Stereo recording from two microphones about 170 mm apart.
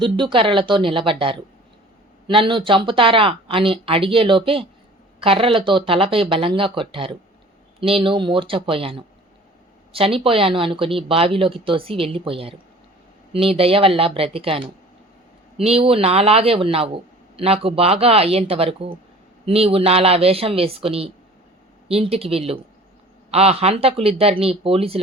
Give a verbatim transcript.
దుడ్డు కర్రలతో నిలబడ్డారు. నన్ను చంపుతారా అని అడిగేలోపే కర్రలతో తలపై బలంగా కొట్టారు. నేను మూర్ఛపోయాను. చనిపోయాను అనుకుని బావిలోకి తోసి వెళ్ళిపోయారు. నీ దయ వల్ల బ్రతికాను. నీవు నాలాగే ఉన్నావు. నాకు బాగా అయ్యేంతవరకు నీవు నాలా వేషం వేసుకుని ఇంటికి వెళ్ళు. ఆ హంతకులిద్దరినీ పోలీసులు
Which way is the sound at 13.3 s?
35° right (ahead or behind).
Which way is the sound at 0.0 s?
30° right (ahead or behind).